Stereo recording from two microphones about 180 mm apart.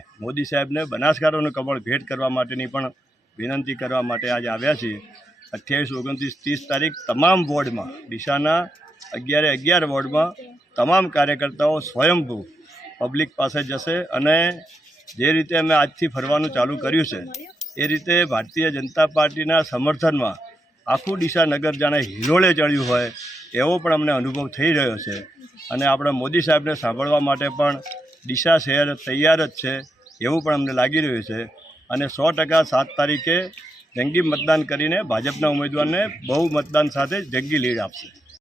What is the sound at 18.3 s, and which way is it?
Speech, 15° left (ahead or behind).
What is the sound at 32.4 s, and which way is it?
Speech, 5° left (ahead or behind).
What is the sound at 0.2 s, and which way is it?
Speech, 15° left (ahead or behind).